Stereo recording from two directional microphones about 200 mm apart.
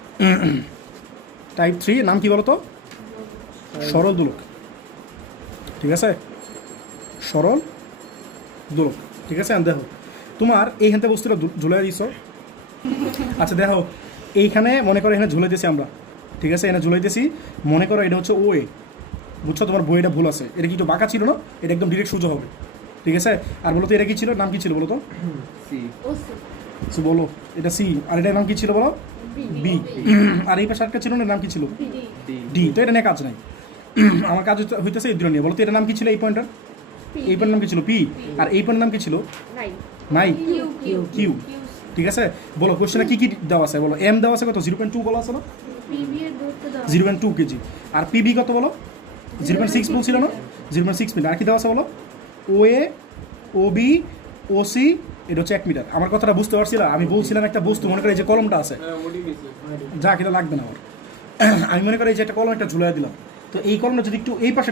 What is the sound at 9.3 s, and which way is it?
Speech, 55° left (ahead or behind).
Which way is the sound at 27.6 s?
55° left (ahead or behind).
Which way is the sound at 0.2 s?
55° left (ahead or behind).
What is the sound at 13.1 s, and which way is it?
Speech, 55° left (ahead or behind).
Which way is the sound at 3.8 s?
55° left (ahead or behind).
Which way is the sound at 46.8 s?
50° left (ahead or behind).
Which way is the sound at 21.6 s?
60° left (ahead or behind).